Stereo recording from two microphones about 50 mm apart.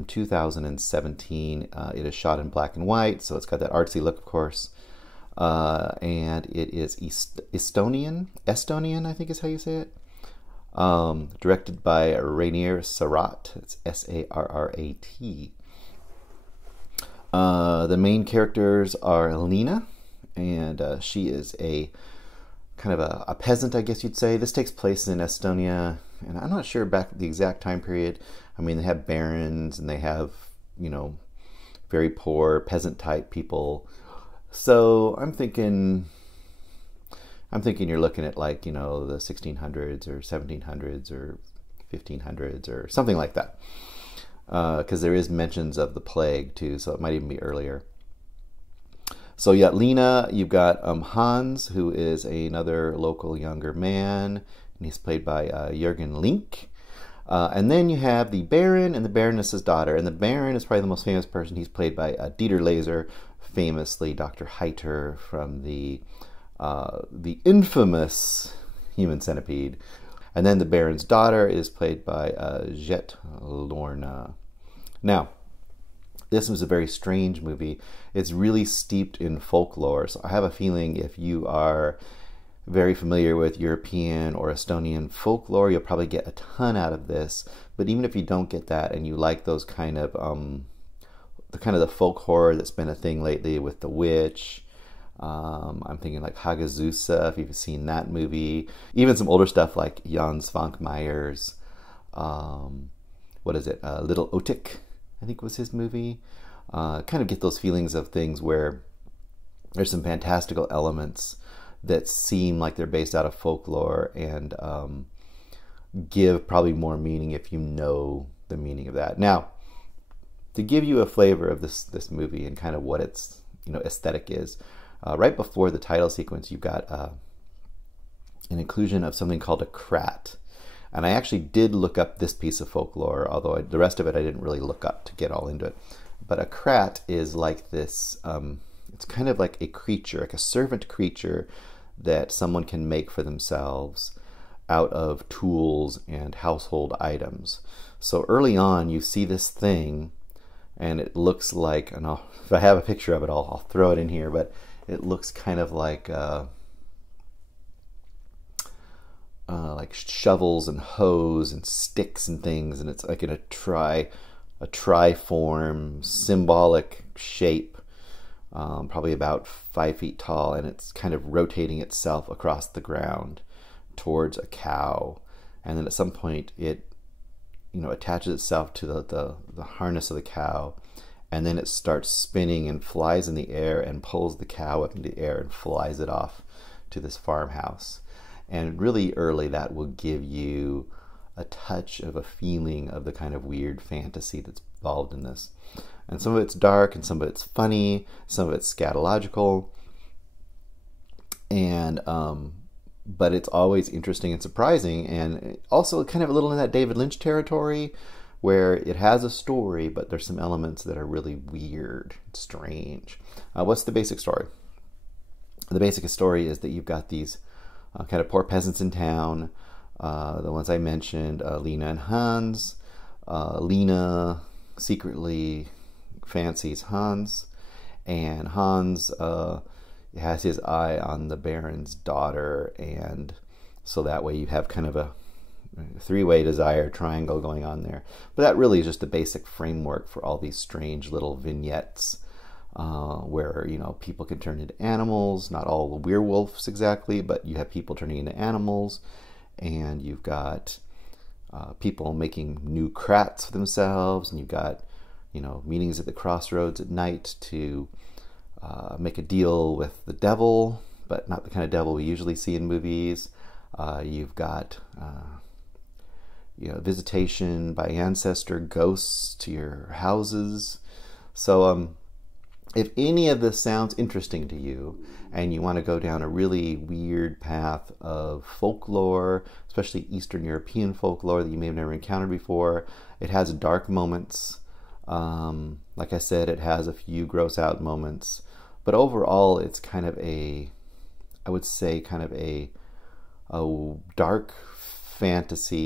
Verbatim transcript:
two thousand seventeen. Uh, it is shot in black and white, so it's got that artsy look, of course. Uh, and it is Est Estonian, Estonian, I think is how you say it. Um, directed by Rainier Sarrat. It's S A R R A T. Uh, the main characters are Lena, and uh, she is a kind of a, a peasant, I guess you'd say. This takes place in Estonia, and I'm not sure back the exact time period. I mean, they have barons, and they have, you know, very poor peasant-type people. So I'm thinking, I'm thinking you're looking at like, you know, the sixteen hundreds or seventeen hundreds or fifteen hundreds or something like that. Because uh, there is mentions of the plague too, so it might even be earlier. So yeah, Lena, you've got um, Hans, who is another local younger man, and he's played by uh, Jürgen Link. Uh, and then you have the Baron and the Baroness's daughter, and the Baron is probably the most famous person. He's played by uh, Dieter Laser, famously Doctor Heiter from the uh, the infamous Human Centipede. And then the Baron's daughter is played by uh, Jet Lorna. Now, this was a very strange movie. It's really steeped in folklore, so I have a feeling if you are very familiar with European or Estonian folklore, you'll probably get a ton out of this. But even if you don't get that and you like those kind of, um, the kind of the folk horror that's been a thing lately with The Witch, Um, I'm thinking like Hagazusa, if you've seen that movie. Even some older stuff like Jan Svankmajer's, um, what is it, uh, Little Otik, I think was his movie. Uh, kind of get those feelings of things where there's some fantastical elements that seem like they're based out of folklore and um, give probably more meaning if you know the meaning of that. Now, to give you a flavor of this, this movie and kind of what its, you know, aesthetic is, Uh, right before the title sequence, you've got uh, an inclusion of something called a krat. And I actually did look up this piece of folklore, although I, the rest of it I didn't really look up to get all into it. But a krat is like this, um, it's kind of like a creature, like a servant creature that someone can make for themselves out of tools and household items. So early on, you see this thing, and it looks like, and I'll, if I have a picture of it, I'll, I'll throw it in here, but it looks kind of like uh, uh, like shovels and hoes and sticks and things, and it's like in a tri a triform symbolic shape, um, probably about five feet tall, and it's kind of rotating itself across the ground towards a cow, and then at some point it, you know, attaches itself to the the, the harness of the cow. And then it starts spinning and flies in the air and pulls the cow up into the air and flies it off to this farmhouse. And really early, that will give you a touch of a feeling of the kind of weird fantasy that's involved in this. And some of it's dark and some of it's funny, some of it's scatological. And, um, but it's always interesting and surprising, and also kind of a little in that David Lynch territory, where it has a story, but there's some elements that are really weird, strange. Uh, what's the basic story? The basic story is that you've got these uh, kind of poor peasants in town, uh, the ones I mentioned, uh, Lena and Hans. Uh, Lena secretly fancies Hans, and Hans uh, has his eye on the Baron's daughter, and so that way you have kind of a three-way desire triangle going on there. But that really is just the basic framework for all these strange little vignettes uh, where, you know, people can turn into animals, not all the werewolves exactly, but you have people turning into animals, and you've got uh, people making new krats for themselves, and you've got, you know, meetings at the crossroads at night to uh, make a deal with the devil, but not the kind of devil we usually see in movies. Uh, you've got uh, you know, visitation by ancestor ghosts to your houses. So um, if any of this sounds interesting to you and you want to go down a really weird path of folklore, especially Eastern European folklore that you may have never encountered before, it has dark moments. Um, like I said, it has a few gross out moments, but overall it's kind of a, I would say kind of a, a dark fantasy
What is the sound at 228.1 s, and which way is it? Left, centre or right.
Speech, left.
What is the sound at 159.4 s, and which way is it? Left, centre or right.
Speech, centre.